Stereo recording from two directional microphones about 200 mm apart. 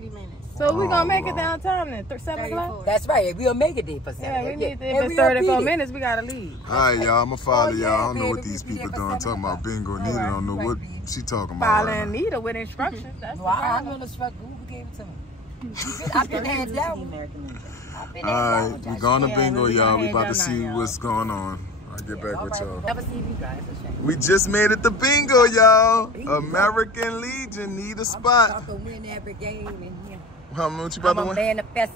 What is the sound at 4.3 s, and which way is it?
Speech, 5° left (ahead or behind).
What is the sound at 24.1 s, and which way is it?
Speech, 15° left (ahead or behind).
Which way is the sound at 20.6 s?
15° left (ahead or behind).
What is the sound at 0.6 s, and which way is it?
Speech, 15° left (ahead or behind).